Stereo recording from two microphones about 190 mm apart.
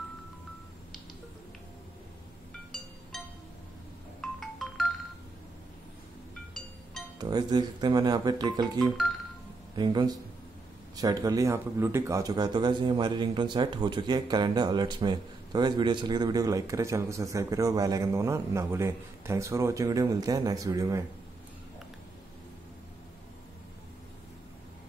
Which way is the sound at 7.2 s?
25° right (ahead or behind).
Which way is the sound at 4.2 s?
Centre (ahead or behind).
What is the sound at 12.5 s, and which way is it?
A man's voice, 25° right (ahead or behind).